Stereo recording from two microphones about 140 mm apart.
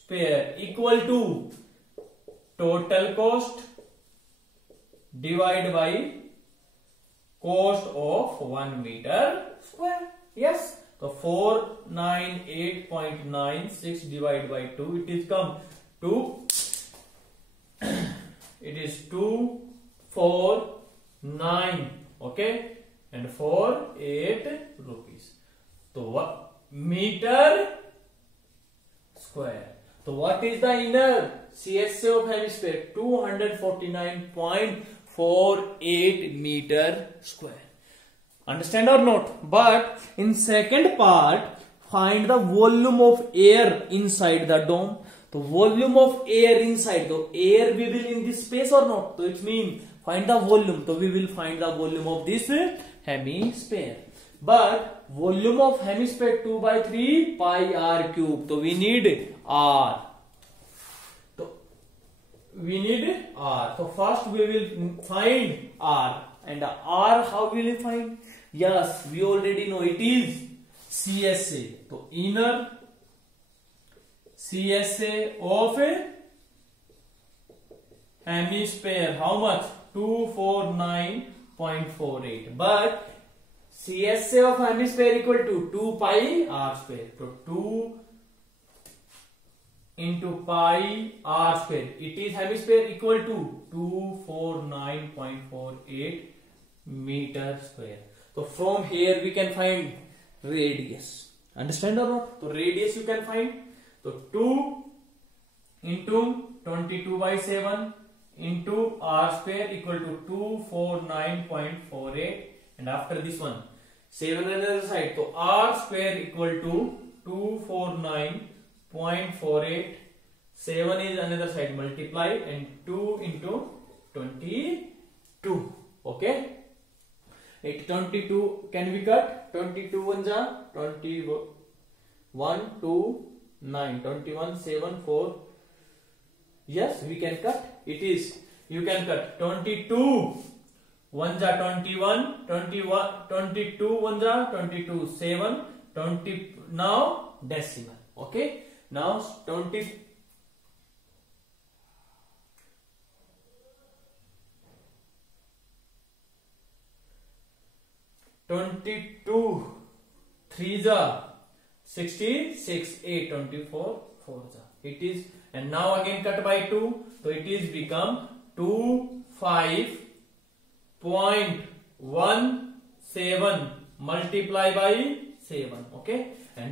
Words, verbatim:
square equal to total cost divided by cost of one meter square. Yes. So four ninety-eight point nine six divided by two, it is come to it is two four nine, okay, and four eight rupees. So what meter square. So what is the inner C S A of hemisphere? two hundred forty-nine point four eight meter square. Understand or not? But in second part, find the volume of air inside the dome. The volume of air inside, the air we will in this space or not? So it means find the volume. So we will find the volume of this hemisphere. But volume of hemisphere two by three pi r cube. So we need r. So we need r. So first we will find r. And r how will we find? Yes, we already know it is C S A. So inner C S A of a hemisphere, how much? two forty-nine point four eight. But C S A of hemisphere equal to two pi r square. So two into pi r square. It is hemisphere equal to two forty-nine point four eight meter square. So from here we can find radius. Understand or not? So radius you can find. So two into twenty-two by seven into r square equal to two forty-nine point four eight, and after this one seven on the other side. So r square equal to two forty-nine point four eight. seven is another side, multiply, and two into twenty-two. Okay. It twenty-two can be cut. twenty-two ones are twenty-one, two, nine. twenty-one, seven, four. Yes, we can cut. It is, you can cut. twenty-two ones are twenty-one, twenty-one, twenty-two ones are twenty-two, seven, twenty. Now decimal. Okay. Now twenty. twenty-two, three are sixty-six, eight, twenty-four, four are. It is, and now again cut by two. So it is become twenty-five point one seven multiply by seven. Okay. And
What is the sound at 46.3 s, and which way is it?
Speech, 10° right (ahead or behind).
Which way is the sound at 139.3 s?
10° right (ahead or behind).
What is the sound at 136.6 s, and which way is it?
Speech, 20° right (ahead or behind).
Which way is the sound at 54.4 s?
25° right (ahead or behind).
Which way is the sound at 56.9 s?
Centre (ahead or behind).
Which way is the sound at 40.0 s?
25° right (ahead or behind).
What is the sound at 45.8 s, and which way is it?
Speech, centre (ahead or behind).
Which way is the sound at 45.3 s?
20° left (ahead or behind).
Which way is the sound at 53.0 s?
Centre (ahead or behind).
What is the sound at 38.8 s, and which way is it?
Speech, 10° left (ahead or behind).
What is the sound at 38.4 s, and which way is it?
Speech, 30° left (ahead or behind).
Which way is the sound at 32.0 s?
25° right (ahead or behind).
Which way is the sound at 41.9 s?
25° right (ahead or behind).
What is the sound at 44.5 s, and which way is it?
Speech, 25° right (ahead or behind).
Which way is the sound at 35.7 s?
70° left (ahead or behind).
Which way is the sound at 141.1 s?
15° right (ahead or behind).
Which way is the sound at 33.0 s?
15° right (ahead or behind).